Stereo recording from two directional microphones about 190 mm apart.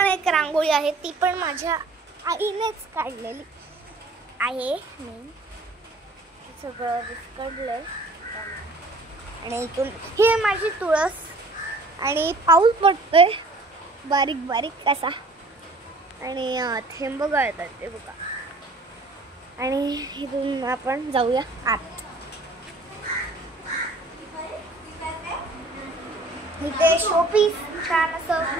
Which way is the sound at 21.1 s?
25° right (ahead or behind).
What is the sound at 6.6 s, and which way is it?
A child's voice, 15° right (ahead or behind).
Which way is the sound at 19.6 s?
20° right (ahead or behind).